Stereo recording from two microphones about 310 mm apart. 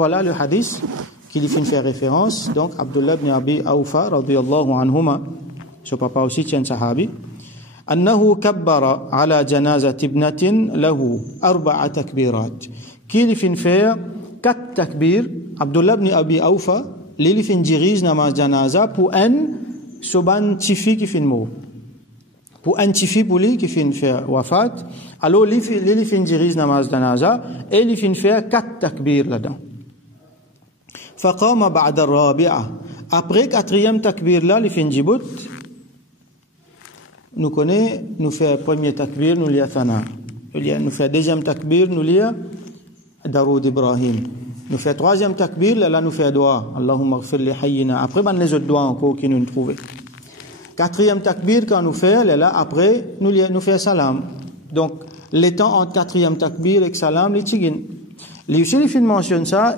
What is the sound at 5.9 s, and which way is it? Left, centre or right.
A man's voice, centre.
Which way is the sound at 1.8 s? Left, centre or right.
Left.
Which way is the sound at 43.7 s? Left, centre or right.
Left.